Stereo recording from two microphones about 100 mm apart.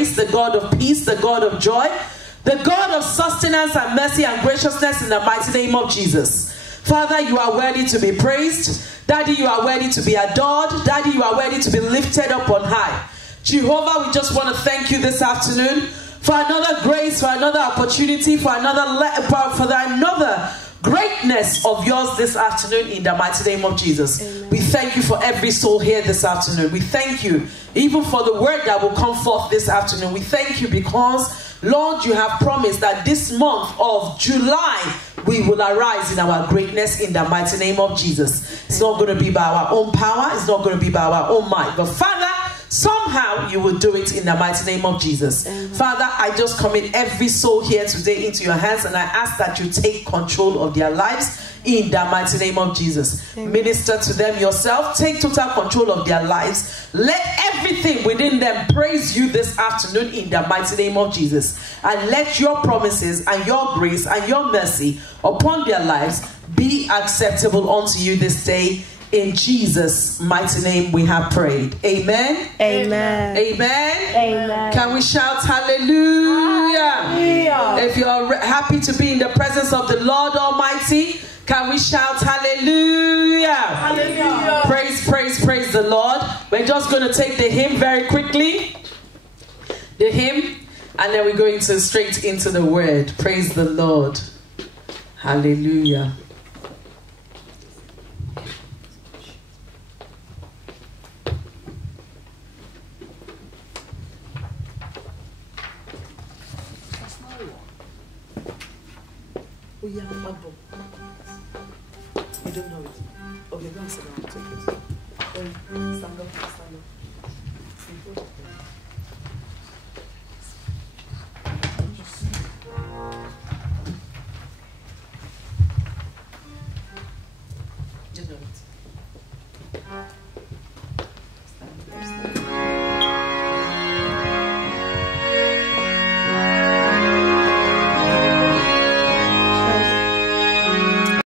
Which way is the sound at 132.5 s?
20° right (ahead or behind).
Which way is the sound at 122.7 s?
30° right (ahead or behind).